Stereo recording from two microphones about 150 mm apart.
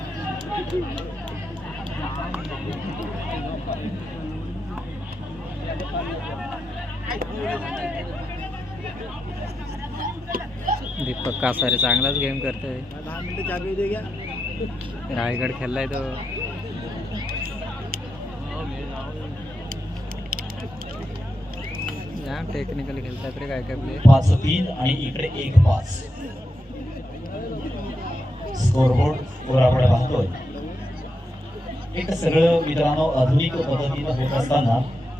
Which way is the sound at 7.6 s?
Centre (ahead or behind).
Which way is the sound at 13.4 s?
10° left (ahead or behind).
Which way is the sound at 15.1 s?
5° right (ahead or behind).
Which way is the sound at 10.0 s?
60° right (ahead or behind).